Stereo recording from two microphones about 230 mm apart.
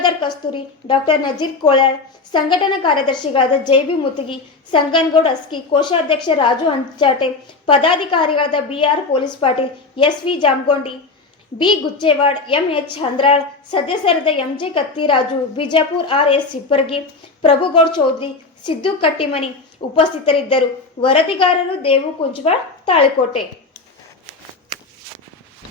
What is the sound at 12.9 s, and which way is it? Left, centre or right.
A woman's voice, left.